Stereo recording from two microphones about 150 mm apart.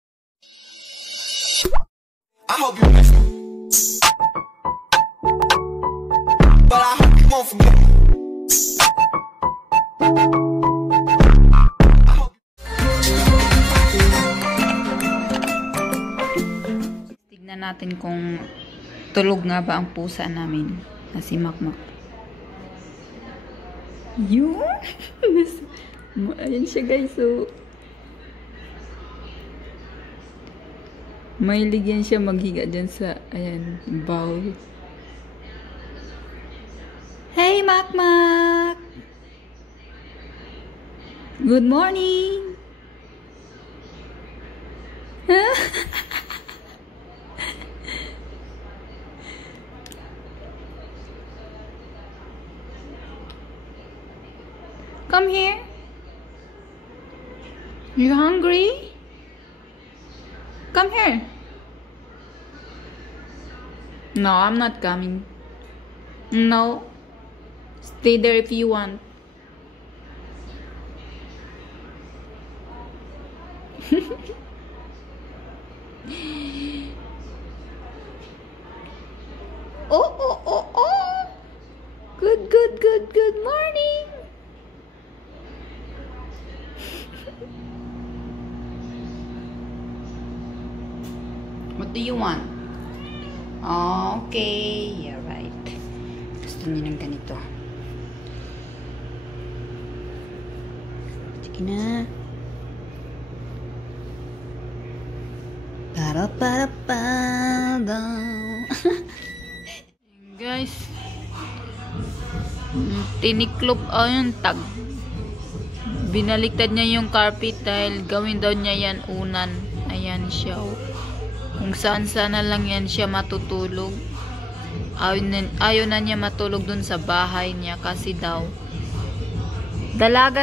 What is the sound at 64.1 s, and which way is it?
A woman's voice, 30° left (ahead or behind).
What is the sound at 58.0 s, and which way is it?
A woman's voice, 25° left (ahead or behind).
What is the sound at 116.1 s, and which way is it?
Speech, 5° right (ahead or behind).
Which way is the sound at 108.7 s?
10° left (ahead or behind).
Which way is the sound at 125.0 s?
5° right (ahead or behind).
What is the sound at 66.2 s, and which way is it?
A woman's voice, 25° left (ahead or behind).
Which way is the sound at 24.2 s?
35° left (ahead or behind).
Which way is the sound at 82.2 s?
30° left (ahead or behind).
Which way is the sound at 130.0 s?
10° right (ahead or behind).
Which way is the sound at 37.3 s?
35° left (ahead or behind).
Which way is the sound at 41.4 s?
35° left (ahead or behind).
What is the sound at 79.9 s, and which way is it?
Baby laughter, 30° left (ahead or behind).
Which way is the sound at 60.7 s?
30° left (ahead or behind).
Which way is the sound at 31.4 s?
35° left (ahead or behind).